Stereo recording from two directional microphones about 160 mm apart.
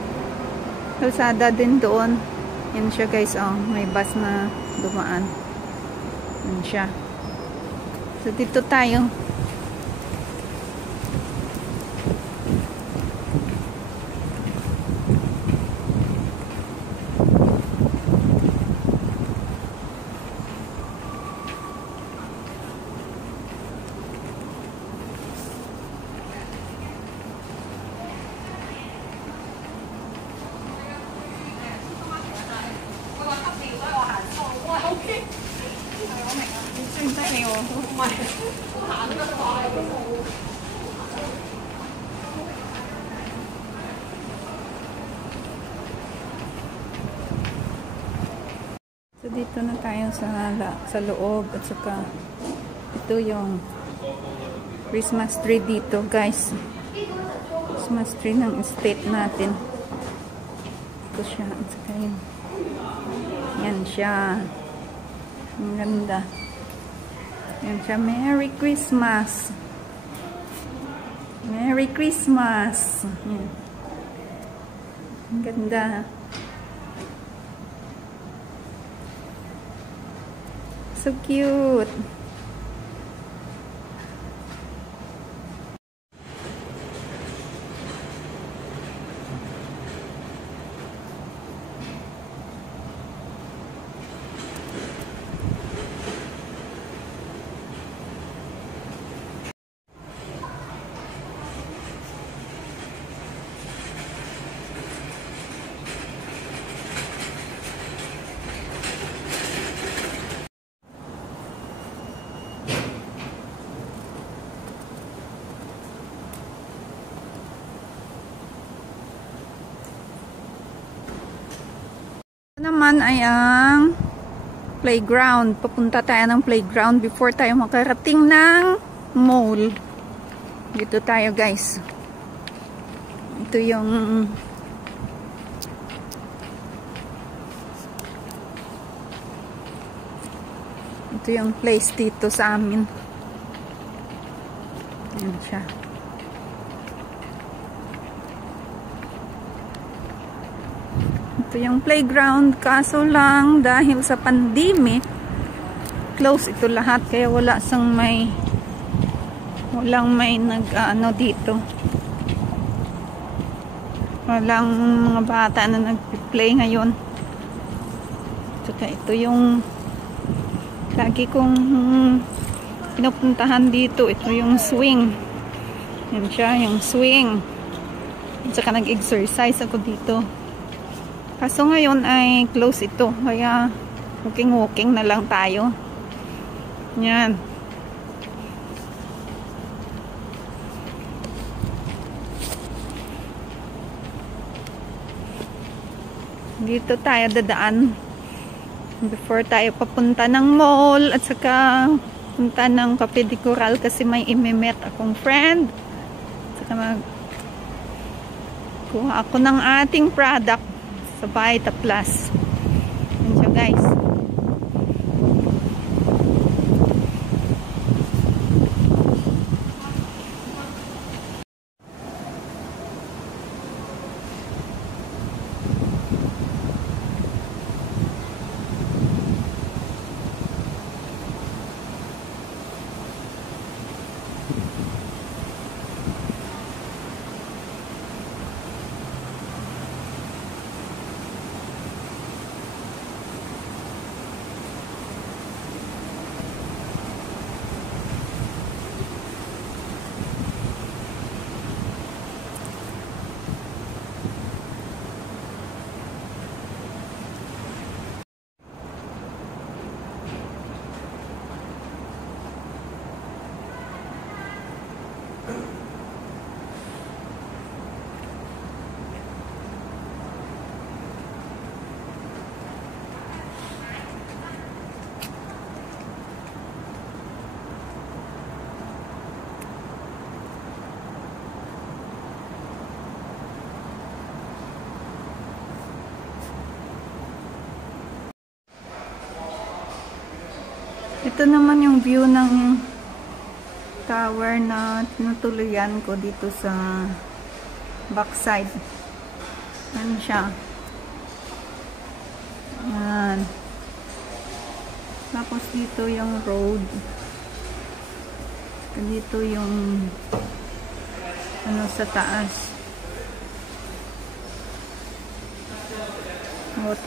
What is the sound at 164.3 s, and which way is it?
Speech, centre (ahead or behind).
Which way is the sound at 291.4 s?
5° right (ahead or behind).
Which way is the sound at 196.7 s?
5° left (ahead or behind).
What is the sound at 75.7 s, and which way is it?
A woman's voice, 5° right (ahead or behind).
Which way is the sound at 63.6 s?
5° right (ahead or behind).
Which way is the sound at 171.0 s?
5° left (ahead or behind).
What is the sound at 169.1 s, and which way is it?
Speech, centre (ahead or behind).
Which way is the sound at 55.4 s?
5° right (ahead or behind).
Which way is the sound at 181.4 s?
Centre (ahead or behind).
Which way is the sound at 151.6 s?
15° left (ahead or behind).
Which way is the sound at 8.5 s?
Centre (ahead or behind).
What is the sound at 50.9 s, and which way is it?
A woman's voice, centre (ahead or behind).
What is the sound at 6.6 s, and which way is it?
Speech, centre (ahead or behind).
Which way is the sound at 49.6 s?
Centre (ahead or behind).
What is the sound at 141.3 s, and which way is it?
A woman's voice, 20° left (ahead or behind).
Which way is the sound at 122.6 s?
15° left (ahead or behind).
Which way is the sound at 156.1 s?
5° left (ahead or behind).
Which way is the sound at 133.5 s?
20° left (ahead or behind).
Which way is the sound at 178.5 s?
5° left (ahead or behind).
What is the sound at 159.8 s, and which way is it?
Speech, 5° left (ahead or behind).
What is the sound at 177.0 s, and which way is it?
Speech, centre (ahead or behind).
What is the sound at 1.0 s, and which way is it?
Speech, 10° right (ahead or behind).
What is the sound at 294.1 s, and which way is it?
Speech, 10° right (ahead or behind).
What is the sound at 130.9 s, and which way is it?
Speech, 10° left (ahead or behind).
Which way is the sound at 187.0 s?
5° left (ahead or behind).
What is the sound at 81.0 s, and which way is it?
Speech, 5° right (ahead or behind).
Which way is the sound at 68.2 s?
5° right (ahead or behind).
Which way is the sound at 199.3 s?
5° right (ahead or behind).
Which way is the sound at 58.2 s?
5° right (ahead or behind).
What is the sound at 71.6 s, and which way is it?
A woman's voice, 5° right (ahead or behind).